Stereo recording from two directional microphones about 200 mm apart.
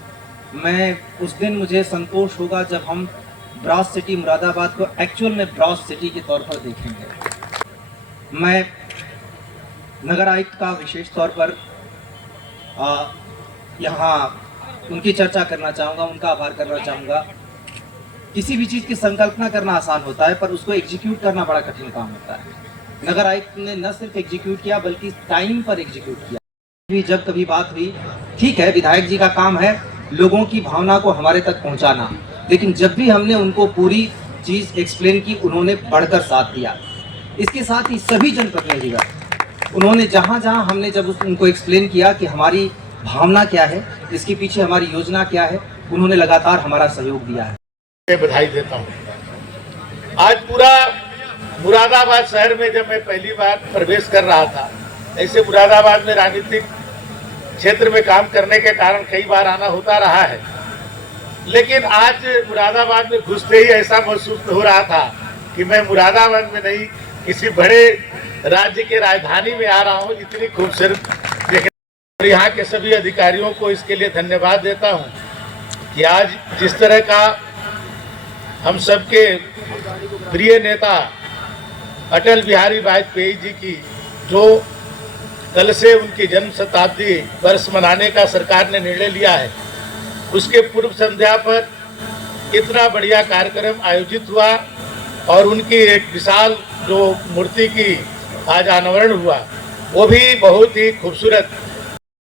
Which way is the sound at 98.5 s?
60° right (ahead or behind).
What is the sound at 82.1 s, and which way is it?
A man's voice, 60° right (ahead or behind).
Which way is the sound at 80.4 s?
60° right (ahead or behind).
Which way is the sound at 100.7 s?
55° right (ahead or behind).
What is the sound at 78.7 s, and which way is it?
Speech, 60° right (ahead or behind).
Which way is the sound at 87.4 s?
60° right (ahead or behind).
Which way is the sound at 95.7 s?
55° right (ahead or behind).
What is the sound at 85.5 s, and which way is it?
A man's voice, 60° right (ahead or behind).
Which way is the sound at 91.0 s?
60° right (ahead or behind).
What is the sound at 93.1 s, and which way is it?
A man's voice, 60° right (ahead or behind).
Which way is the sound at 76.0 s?
60° right (ahead or behind).